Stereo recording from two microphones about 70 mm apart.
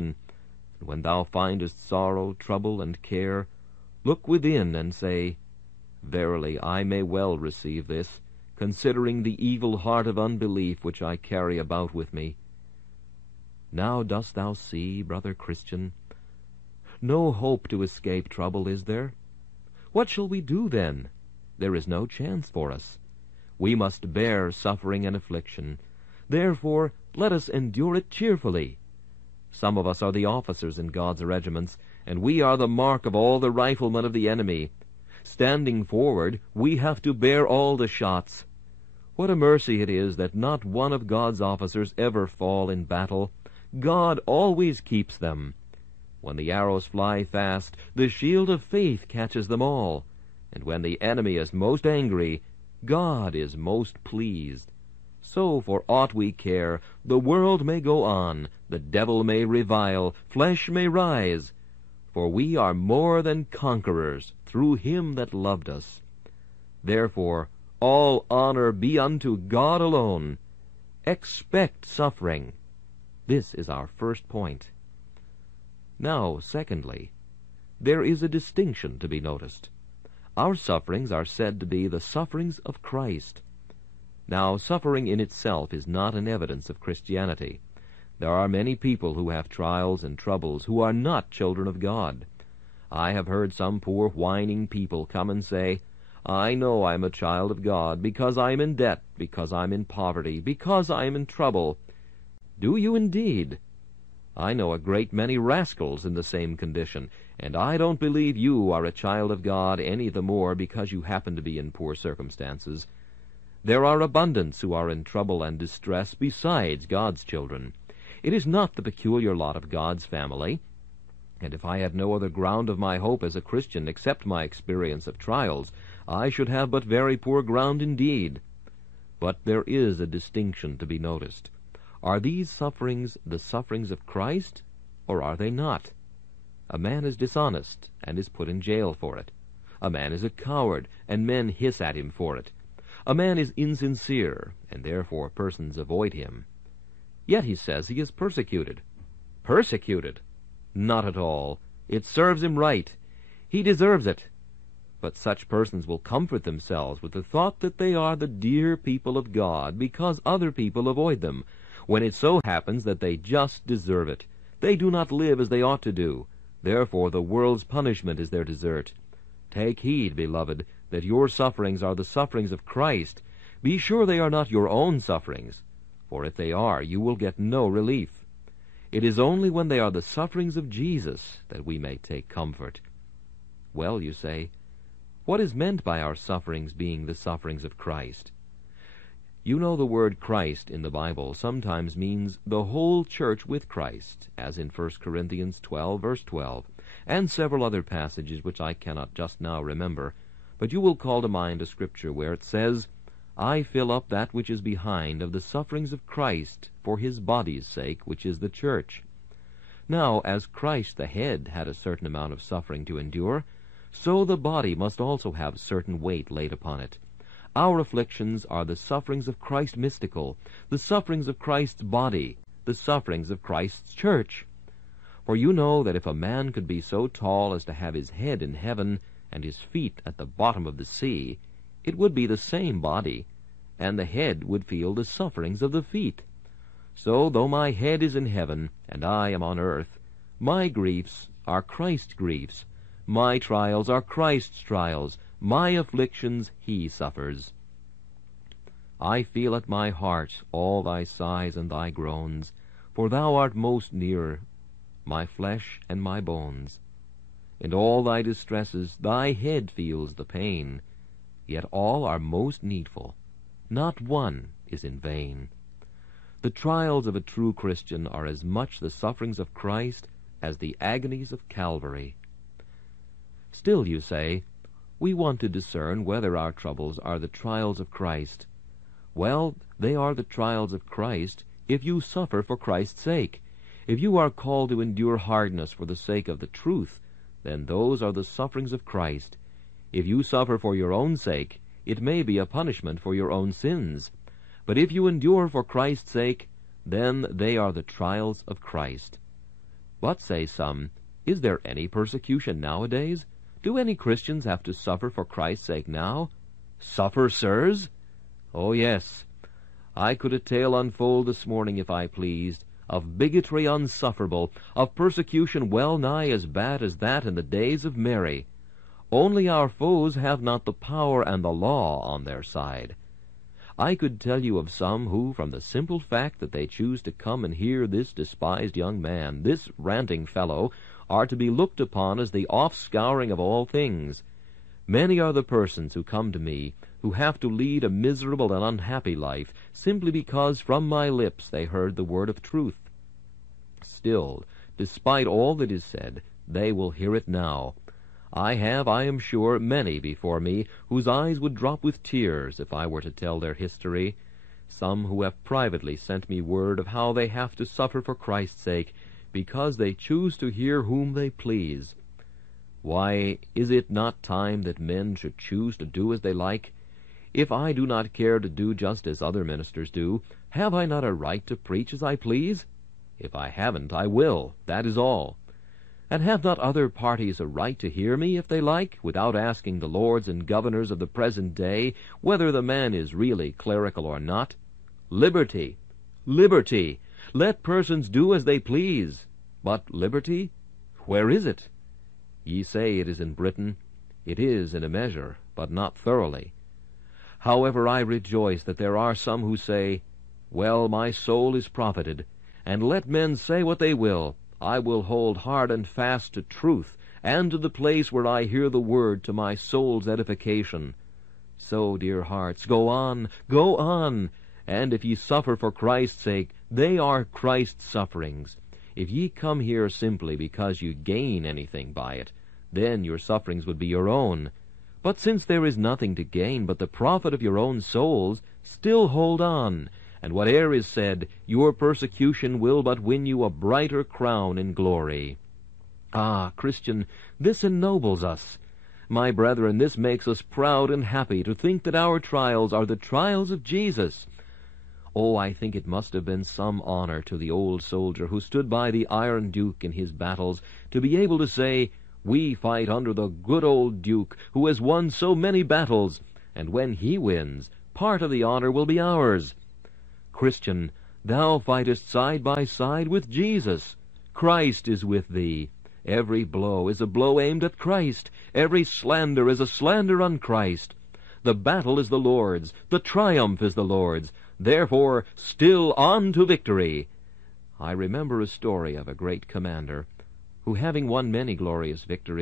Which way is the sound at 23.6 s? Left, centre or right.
Left.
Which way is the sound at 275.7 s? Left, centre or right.
Left.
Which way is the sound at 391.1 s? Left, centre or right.
Left.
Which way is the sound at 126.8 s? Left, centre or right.
Left.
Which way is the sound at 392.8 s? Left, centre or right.
Left.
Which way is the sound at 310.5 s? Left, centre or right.
Left.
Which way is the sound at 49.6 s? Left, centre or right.
Left.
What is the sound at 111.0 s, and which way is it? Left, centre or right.
A man's voice, left.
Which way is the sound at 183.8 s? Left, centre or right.
Left.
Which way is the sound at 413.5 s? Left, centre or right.
Left.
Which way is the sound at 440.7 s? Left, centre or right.
Left.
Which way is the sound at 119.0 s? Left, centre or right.
Left.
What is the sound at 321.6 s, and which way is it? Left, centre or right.
Speech, left.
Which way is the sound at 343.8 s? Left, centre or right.
Left.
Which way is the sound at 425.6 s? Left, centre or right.
Left.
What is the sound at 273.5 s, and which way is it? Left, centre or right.
Speech, left.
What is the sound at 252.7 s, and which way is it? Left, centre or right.
Speech, left.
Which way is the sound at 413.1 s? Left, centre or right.
Left.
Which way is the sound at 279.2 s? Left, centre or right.
Left.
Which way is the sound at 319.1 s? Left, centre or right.
Left.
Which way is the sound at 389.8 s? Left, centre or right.
Left.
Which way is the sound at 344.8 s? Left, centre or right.
Left.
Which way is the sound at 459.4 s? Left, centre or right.
Left.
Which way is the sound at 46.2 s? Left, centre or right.
Left.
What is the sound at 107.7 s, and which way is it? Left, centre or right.
Speech, left.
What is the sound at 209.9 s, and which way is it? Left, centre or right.
Speech, left.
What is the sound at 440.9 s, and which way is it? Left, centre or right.
Speech, left.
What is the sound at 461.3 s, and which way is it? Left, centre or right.
Speech, left.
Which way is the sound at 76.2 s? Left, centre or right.
Left.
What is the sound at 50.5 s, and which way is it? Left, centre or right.
Speech, left.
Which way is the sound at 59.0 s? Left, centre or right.
Left.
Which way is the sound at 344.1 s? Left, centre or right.
Left.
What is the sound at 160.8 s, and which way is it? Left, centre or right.
Speech, left.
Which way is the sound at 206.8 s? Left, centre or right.
Left.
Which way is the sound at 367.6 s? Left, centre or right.
Left.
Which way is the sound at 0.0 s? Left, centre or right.
Left.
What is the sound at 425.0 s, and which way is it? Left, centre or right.
Speech, left.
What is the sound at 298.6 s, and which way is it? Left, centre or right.
Speech, left.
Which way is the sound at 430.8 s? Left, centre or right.
Left.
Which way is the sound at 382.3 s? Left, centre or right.
Left.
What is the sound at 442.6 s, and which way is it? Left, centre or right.
Speech, left.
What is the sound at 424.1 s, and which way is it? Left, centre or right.
Speech, left.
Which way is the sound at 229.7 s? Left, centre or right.
Left.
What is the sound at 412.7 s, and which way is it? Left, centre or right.
Speech, left.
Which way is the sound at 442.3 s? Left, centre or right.
Left.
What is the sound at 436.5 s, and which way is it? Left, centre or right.
Speech, left.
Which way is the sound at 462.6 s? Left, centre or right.
Left.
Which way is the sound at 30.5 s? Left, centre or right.
Left.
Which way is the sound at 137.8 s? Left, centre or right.
Left.